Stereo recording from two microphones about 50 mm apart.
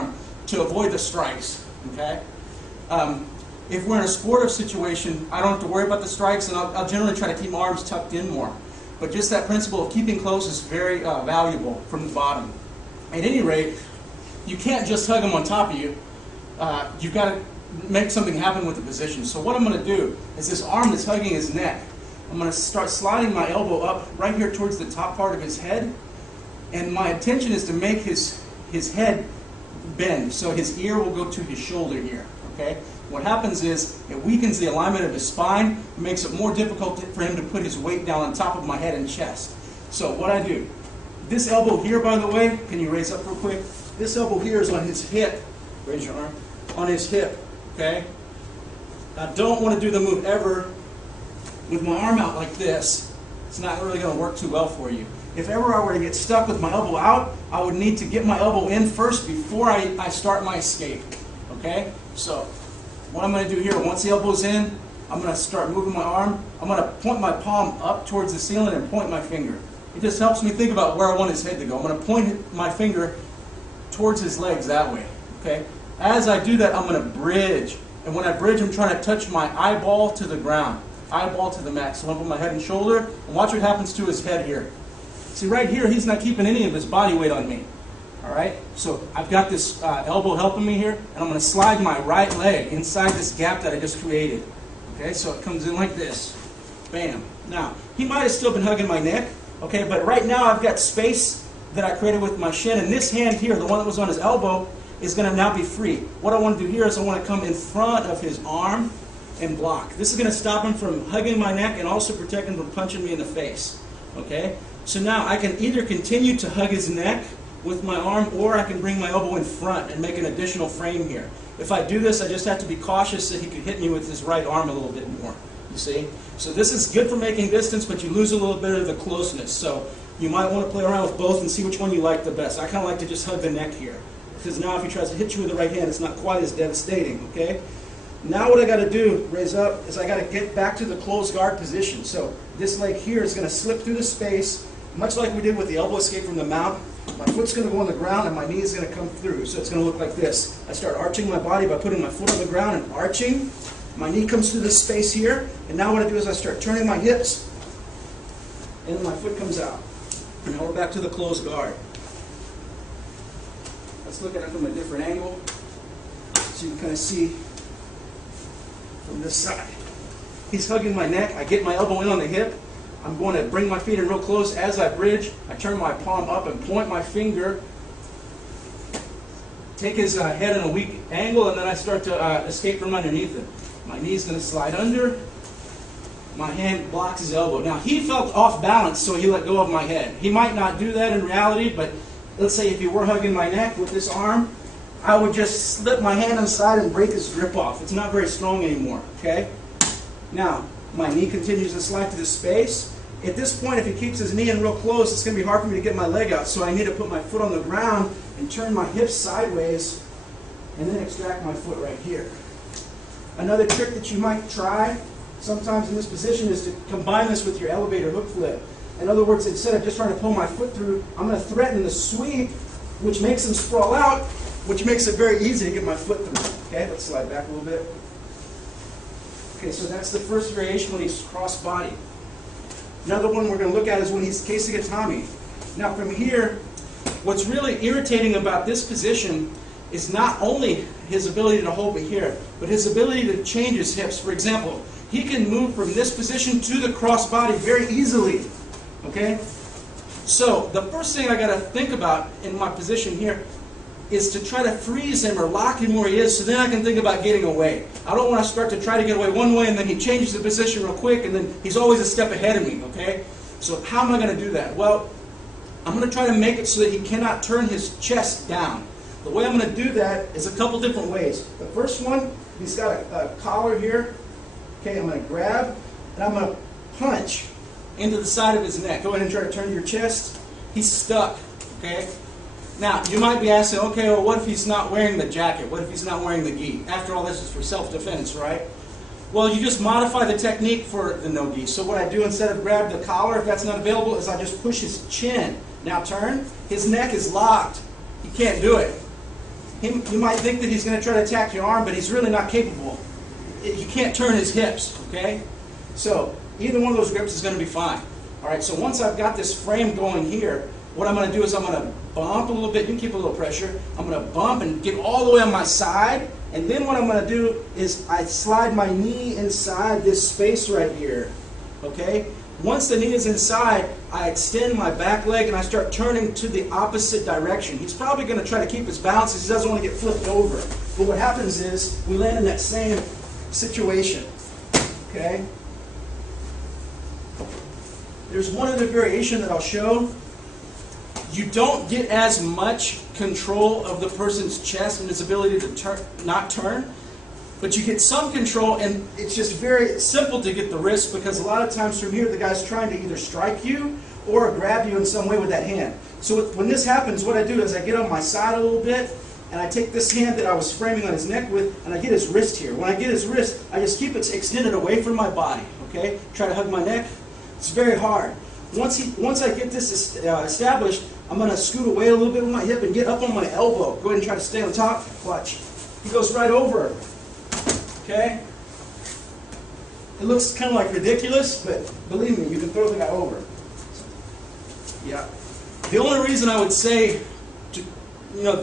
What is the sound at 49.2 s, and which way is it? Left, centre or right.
A man's voice, centre.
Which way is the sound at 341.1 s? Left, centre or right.
Centre.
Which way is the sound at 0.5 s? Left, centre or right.
Centre.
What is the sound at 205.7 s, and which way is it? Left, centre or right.
Speech, centre.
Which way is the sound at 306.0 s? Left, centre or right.
Centre.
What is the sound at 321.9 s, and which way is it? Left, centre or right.
Speech, centre.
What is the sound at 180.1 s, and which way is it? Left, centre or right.
A man's voice, left.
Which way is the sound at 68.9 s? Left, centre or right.
Centre.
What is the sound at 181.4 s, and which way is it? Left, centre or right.
A man's voice, left.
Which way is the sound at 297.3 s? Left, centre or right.
Centre.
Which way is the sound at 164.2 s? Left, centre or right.
Centre.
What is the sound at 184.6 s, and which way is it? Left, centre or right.
A man's voice, left.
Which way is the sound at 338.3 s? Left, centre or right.
Centre.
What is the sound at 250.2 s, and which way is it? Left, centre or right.
A man's voice, centre.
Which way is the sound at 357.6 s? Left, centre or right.
Centre.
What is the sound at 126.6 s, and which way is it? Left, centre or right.
Speech, centre.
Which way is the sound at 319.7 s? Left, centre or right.
Centre.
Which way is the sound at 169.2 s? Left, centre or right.
Centre.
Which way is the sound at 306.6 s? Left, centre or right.
Centre.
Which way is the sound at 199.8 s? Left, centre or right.
Centre.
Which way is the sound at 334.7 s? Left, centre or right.
Centre.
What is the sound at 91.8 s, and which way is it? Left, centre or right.
Speech, centre.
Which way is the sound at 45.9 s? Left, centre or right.
Centre.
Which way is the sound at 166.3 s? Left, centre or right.
Centre.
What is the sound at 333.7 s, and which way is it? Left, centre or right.
Speech, centre.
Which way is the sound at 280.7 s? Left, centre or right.
Centre.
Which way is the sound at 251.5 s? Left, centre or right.
Centre.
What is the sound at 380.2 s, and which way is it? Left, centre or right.
A man's voice, centre.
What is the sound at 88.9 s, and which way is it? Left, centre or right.
Speech, centre.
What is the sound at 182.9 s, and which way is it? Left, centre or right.
A man's voice, left.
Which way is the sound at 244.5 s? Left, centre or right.
Centre.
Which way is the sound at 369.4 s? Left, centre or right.
Centre.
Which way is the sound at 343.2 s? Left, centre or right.
Centre.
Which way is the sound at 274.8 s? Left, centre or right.
Centre.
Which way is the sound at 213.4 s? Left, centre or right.
Centre.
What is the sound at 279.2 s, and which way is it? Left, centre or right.
Speech, centre.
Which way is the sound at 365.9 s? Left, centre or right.
Centre.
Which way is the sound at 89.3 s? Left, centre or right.
Centre.